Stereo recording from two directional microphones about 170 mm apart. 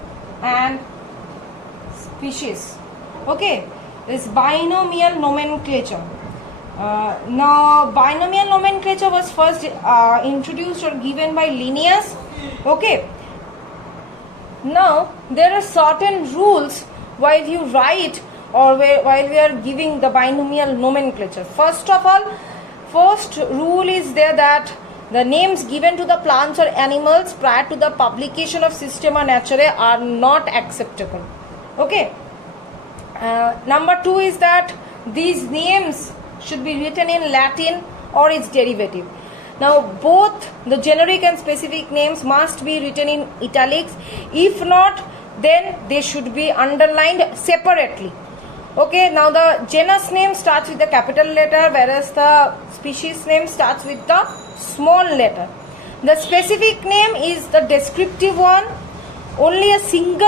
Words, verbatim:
and species. Okay, this binomial nomenclature. Uh, now, binomial nomenclature was first uh, introduced or given by Linnaeus. Okay. Now, there are certain rules while you write or while we are giving the binomial nomenclature. First of all, first rule is there that the names given to the plants or animals prior to the publication of Systema Naturae are not acceptable. Okay. Uh, number two is that these names should be written in Latin or its derivative. Now, both the generic and specific names must be written in italics. If not, then they should be underlined separately. Okay, now the genus name starts with the capital letter, whereas the species name starts with the small letter. The specific name is the descriptive one. Only a single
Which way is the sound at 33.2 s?
45° left (ahead or behind).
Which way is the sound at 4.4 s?
45° left (ahead or behind).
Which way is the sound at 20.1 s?
50° left (ahead or behind).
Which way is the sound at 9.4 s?
45° left (ahead or behind).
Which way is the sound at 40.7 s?
50° left (ahead or behind).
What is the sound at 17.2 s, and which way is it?
A man's voice, 50° left (ahead or behind).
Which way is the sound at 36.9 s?
50° left (ahead or behind).